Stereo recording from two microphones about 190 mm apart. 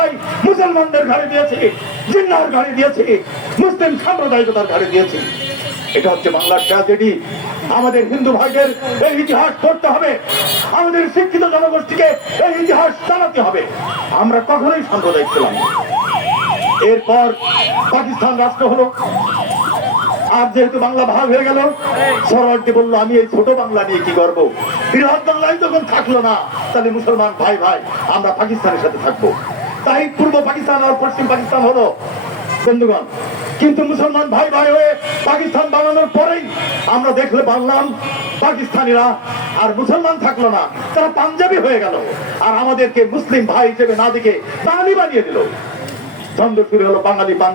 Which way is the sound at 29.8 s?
40° left (ahead or behind).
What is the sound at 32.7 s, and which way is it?
A man's voice, 40° left (ahead or behind).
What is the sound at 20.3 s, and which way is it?
A man's voice, 40° left (ahead or behind).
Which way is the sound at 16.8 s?
40° left (ahead or behind).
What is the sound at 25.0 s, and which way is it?
A man's voice, 40° left (ahead or behind).